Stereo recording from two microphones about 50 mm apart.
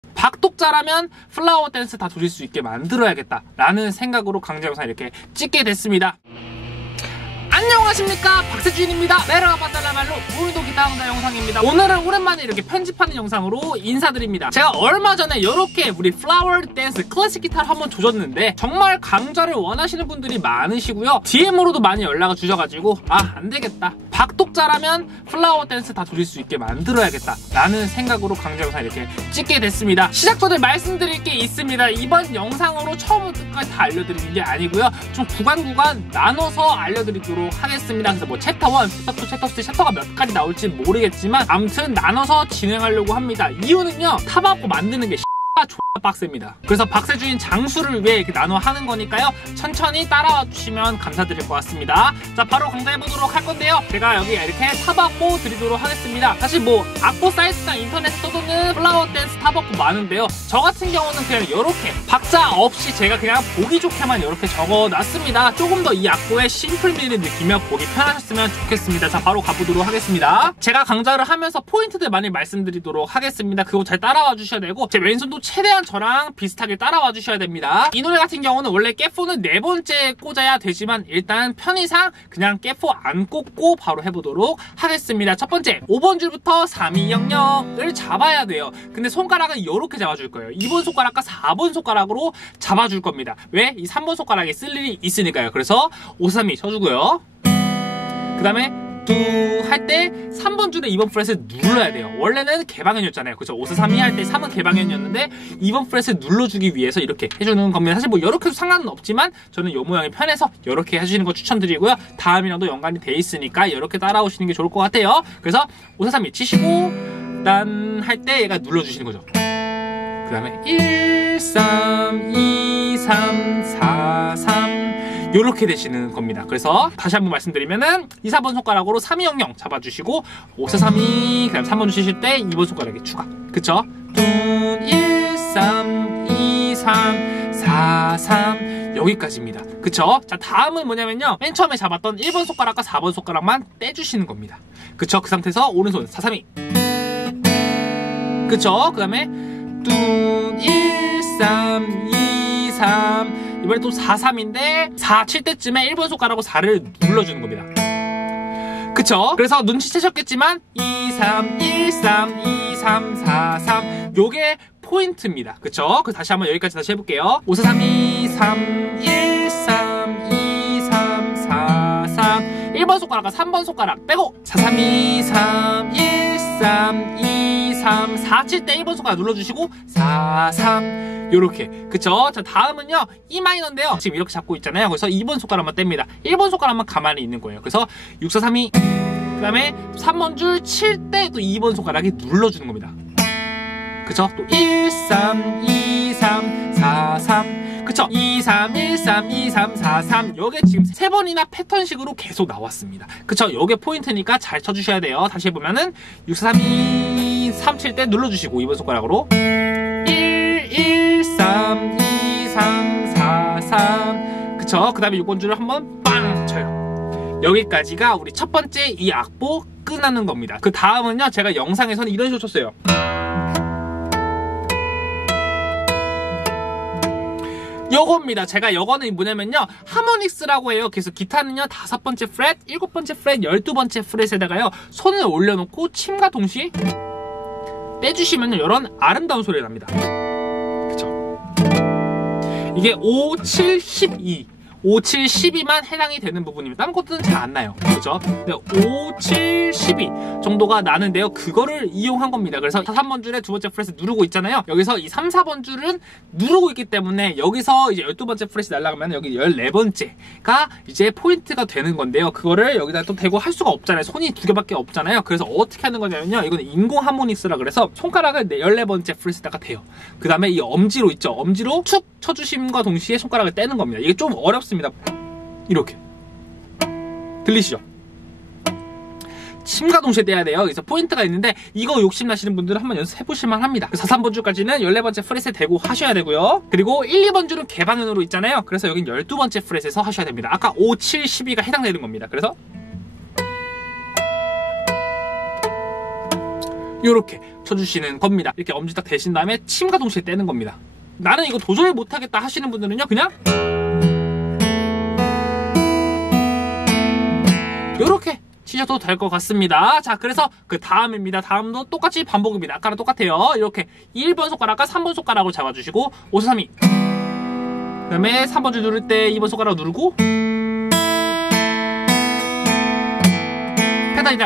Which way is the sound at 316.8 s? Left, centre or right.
Right.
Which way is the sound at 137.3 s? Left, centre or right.
Centre.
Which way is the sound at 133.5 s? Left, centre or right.
Centre.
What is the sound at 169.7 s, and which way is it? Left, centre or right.
Music, right.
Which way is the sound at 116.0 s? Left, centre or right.
Centre.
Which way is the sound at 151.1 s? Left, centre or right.
Centre.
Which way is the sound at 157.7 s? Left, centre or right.
Right.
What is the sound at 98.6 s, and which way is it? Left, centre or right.
Speech, right.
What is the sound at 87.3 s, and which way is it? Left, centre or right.
Speech, centre.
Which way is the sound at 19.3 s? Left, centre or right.
Centre.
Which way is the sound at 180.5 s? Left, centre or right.
Right.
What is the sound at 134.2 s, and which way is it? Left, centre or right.
Music, right.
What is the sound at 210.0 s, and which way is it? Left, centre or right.
Music, centre.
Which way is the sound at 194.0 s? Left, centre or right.
Centre.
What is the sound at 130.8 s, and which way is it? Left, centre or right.
Music, right.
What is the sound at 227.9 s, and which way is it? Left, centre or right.
Speech, centre.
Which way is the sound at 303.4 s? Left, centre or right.
Right.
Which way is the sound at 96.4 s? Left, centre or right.
Centre.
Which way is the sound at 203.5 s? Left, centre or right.
Right.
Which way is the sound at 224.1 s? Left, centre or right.
Right.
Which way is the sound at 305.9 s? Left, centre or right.
Right.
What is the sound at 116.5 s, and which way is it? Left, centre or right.
Music, right.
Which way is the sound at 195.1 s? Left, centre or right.
Right.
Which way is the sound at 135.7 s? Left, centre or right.
Right.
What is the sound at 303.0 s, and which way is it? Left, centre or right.
Speech, centre.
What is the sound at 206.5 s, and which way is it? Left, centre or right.
Music, right.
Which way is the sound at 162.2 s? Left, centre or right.
Right.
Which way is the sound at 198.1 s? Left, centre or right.
Centre.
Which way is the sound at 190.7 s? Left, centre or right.
Centre.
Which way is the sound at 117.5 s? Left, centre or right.
Centre.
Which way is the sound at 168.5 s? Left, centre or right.
Right.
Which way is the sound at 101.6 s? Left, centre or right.
Right.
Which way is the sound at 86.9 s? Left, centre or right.
Right.